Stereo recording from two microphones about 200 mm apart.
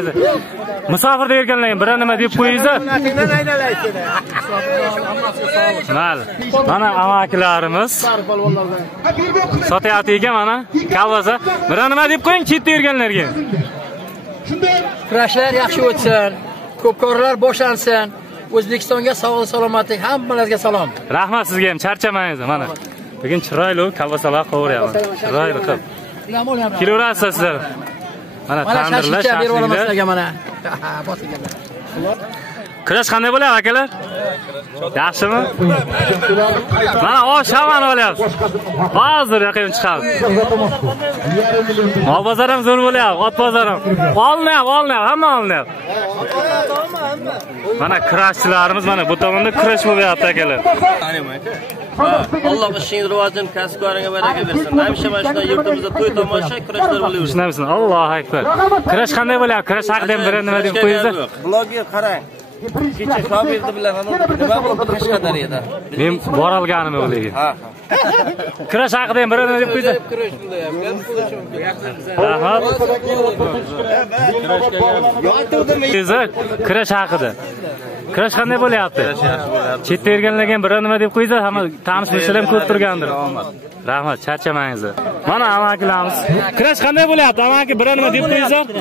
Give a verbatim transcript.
Musafir deyilganlar bir nima deb qo'yingizlar. Mayli. Mana amakilarimiz sotyapti ekan mana kalvasa. Bir nima deb qo'ying chetda yurganlarga. Kurashlar yaxshi o'tsin. Ko'pkorlar boshlansin. O'zbekistonga sog'lik salomatlik hammalarga salom. Rahmat sizga ham charchamangiz mana. Bugun chiroyli kalvasalar qovuryapman. Chiroyli qilib. Kelaverasiz sizlar. Mana tandirlar shashliklar mana. Kurash qanday bo'lyapti akalar? Yaxshimi? Mana osh hamani olyapti. Hozir yaqin chiqadi. Ol bozor ham zo'r bo'lyapti, ot bozor ham. Olmayapti, olmayapti, hamma olmayapti. Mana kurashchilarimiz mana bu tomonda kurash bo'lyapti akalar. Allah ishing rivojini, kasblaringga baraka bersin. Hamisha mana shunday yurtimizda to'y tomosha kurashlar bo'laversin. Shunday Allohu akbar. Kurash qanday bo'lyapti? Kurash haqida ham bir nima deb qo'yingizlar. Blogga qarang. Kecha Sobirdi bilan nima bo'ldi Qashqadaryoda? Men bora olganim yo'q lekin. Ha. Kurash haqida ham bir nima deb qo'yingizlar. Kurash bo'lyapti. Rahmat. Kurash haqida. Kurash qanday bo'lyapti? Chetda yurganlarga ham bir nima deb qo'yingizlar, hamma tanishlar ham ko'p turgandir. Rahmat, charchamangizlar. Mana amakilarimiz. Kurash qanday bo'lyapti? Amaki bir nima deb qo'yingizlar.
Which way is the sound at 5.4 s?
55° right (ahead or behind).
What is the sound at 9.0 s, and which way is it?
A man's voice, 50° right (ahead or behind).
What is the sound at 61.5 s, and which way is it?
Speech, 15° left (ahead or behind).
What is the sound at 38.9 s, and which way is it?
A man's voice, 5° left (ahead or behind).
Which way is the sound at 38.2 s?
25° right (ahead or behind).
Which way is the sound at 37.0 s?
5° left (ahead or behind).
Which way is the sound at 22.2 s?
Centre (ahead or behind).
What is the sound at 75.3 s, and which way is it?
Speech, 55° left (ahead or behind).